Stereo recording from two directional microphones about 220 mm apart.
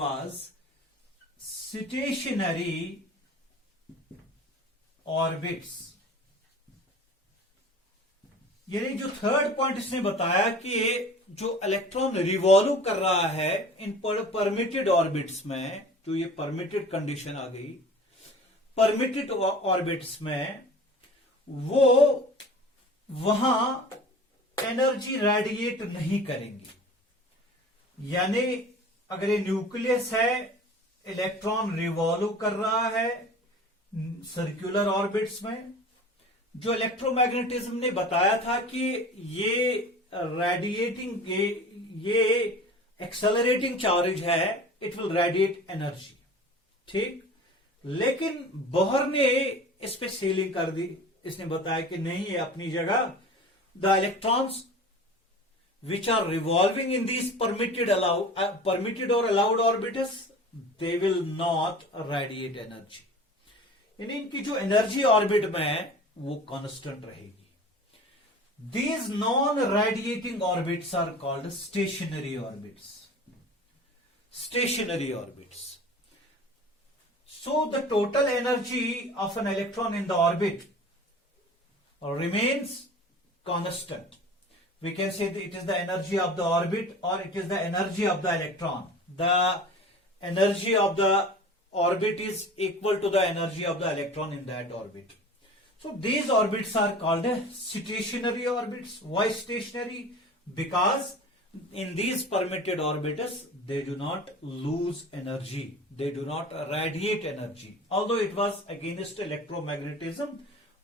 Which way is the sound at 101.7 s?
30° left (ahead or behind).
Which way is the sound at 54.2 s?
25° left (ahead or behind).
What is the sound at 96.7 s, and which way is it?
Speech, 25° left (ahead or behind).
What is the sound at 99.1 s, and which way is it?
Speech, 20° left (ahead or behind).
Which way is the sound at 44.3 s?
25° left (ahead or behind).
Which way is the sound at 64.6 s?
25° left (ahead or behind).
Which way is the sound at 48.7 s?
25° left (ahead or behind).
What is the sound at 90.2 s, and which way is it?
Speech, 25° left (ahead or behind).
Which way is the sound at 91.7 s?
30° left (ahead or behind).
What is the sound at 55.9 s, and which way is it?
A man's voice, 25° left (ahead or behind).